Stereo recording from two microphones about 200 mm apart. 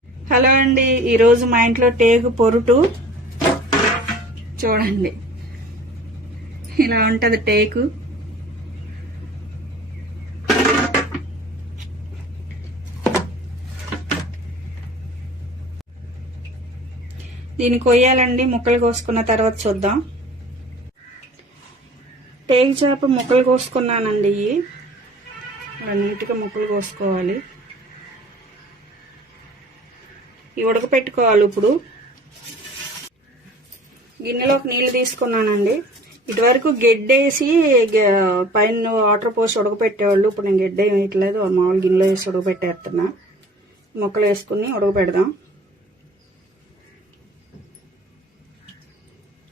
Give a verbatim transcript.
Hello అండి, ఈరోజు మా ఇంట్లో టేకు పొరుటు చూడండి. ఇలా ఉంటది టేకు. దీన్ని కొయ్యాలండి. ముక్కలు కోసుకున్న తర్వాత చూద్దాం. టేకు చేప ముక్కలు కోసుకున్నానండి. ఇలా నీట్గా ముక్కలు కోసుకోవాలి. ఇవి ఉడకపెట్టుకోవాలి. ఇప్పుడు గిన్నెలోకి నీళ్లు తీసుకున్నానండి. ఇటువరకు గెడ్డేసి పైన వాటర్ పోసి ఉడకపెట్టేవాళ్ళు. ఇప్పుడు నేను గెడ్డ ఏమి వేయట్లేదు, మామూలు గిన్నెలో వేసి ఉడకపెట్టేస్తున్నా. ముక్కలు వేసుకుని ఉడకపెడదాం.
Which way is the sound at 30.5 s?
40° right (ahead or behind).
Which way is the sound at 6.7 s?
50° right (ahead or behind).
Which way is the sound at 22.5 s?
30° right (ahead or behind).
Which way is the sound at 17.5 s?
35° right (ahead or behind).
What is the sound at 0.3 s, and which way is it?
Speech, 45° right (ahead or behind).